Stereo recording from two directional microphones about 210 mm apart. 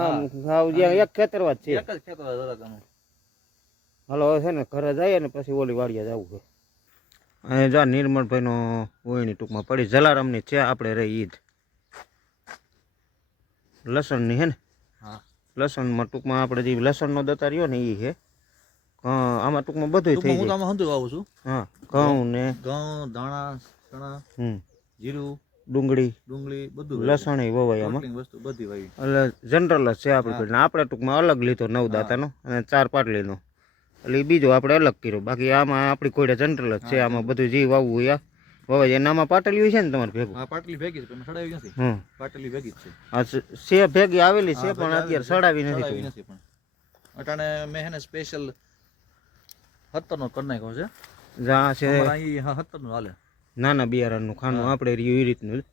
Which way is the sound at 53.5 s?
10° left (ahead or behind).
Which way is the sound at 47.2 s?
30° right (ahead or behind).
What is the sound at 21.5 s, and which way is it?
Speech, 30° left (ahead or behind).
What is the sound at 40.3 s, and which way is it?
Speech, 40° right (ahead or behind).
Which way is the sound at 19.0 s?
35° left (ahead or behind).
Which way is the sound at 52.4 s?
65° left (ahead or behind).